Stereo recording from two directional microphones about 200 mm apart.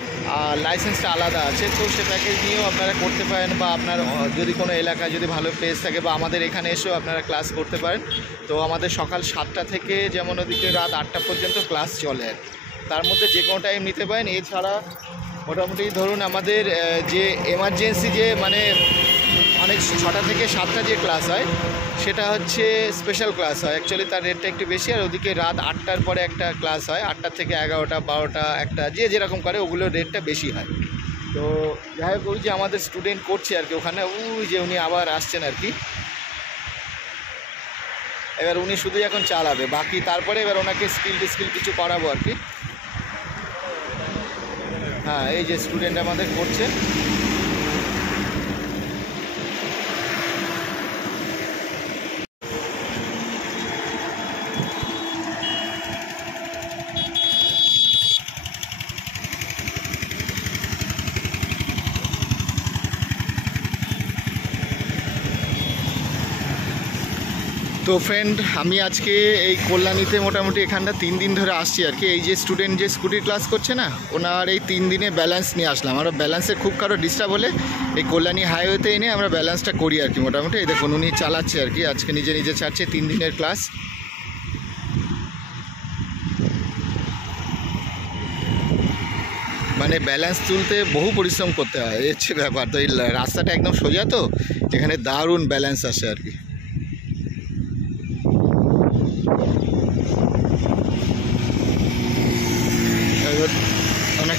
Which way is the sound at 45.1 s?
10° left (ahead or behind).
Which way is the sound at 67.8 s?
5° right (ahead or behind).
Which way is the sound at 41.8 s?
10° left (ahead or behind).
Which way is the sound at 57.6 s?
20° left (ahead or behind).